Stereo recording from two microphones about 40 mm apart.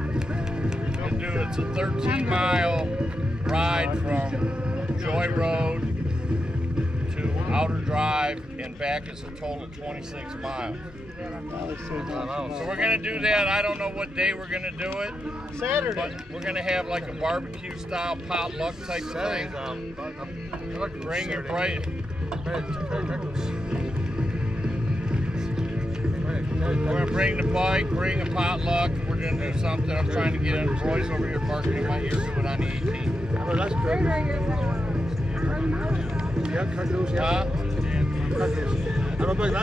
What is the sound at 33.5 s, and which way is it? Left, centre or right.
Speech, right.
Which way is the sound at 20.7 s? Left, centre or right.
Centre.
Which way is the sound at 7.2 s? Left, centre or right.
Right.